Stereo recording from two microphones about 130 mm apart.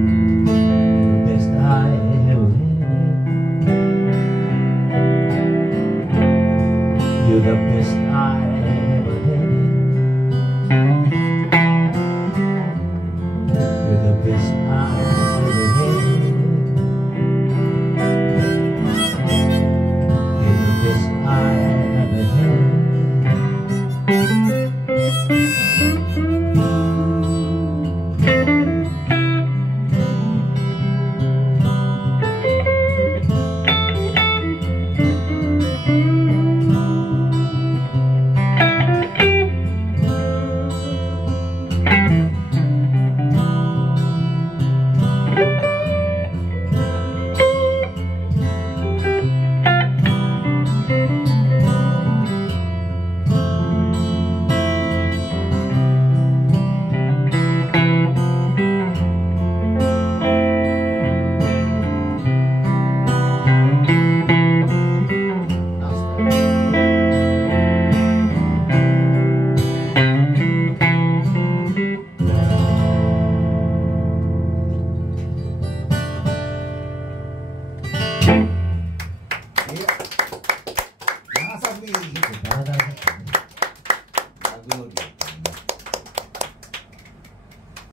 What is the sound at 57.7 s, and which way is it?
Music, 20° left (ahead or behind).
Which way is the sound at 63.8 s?
20° left (ahead or behind).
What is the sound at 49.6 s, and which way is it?
Music, 20° left (ahead or behind).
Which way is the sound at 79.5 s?
55° right (ahead or behind).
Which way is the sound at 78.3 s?
20° left (ahead or behind).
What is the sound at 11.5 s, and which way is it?
Music, 15° left (ahead or behind).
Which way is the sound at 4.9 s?
20° left (ahead or behind).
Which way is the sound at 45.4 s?
15° left (ahead or behind).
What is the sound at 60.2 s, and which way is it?
Music, 20° left (ahead or behind).